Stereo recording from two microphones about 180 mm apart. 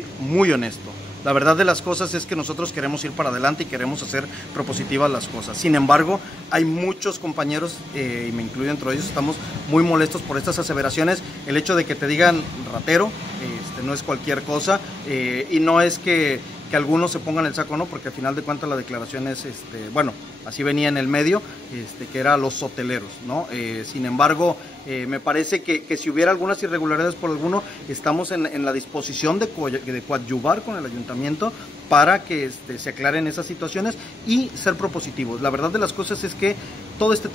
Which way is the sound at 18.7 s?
5° left (ahead or behind).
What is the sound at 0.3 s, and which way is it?
Speech, 5° left (ahead or behind).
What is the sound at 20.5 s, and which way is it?
A man's voice, centre (ahead or behind).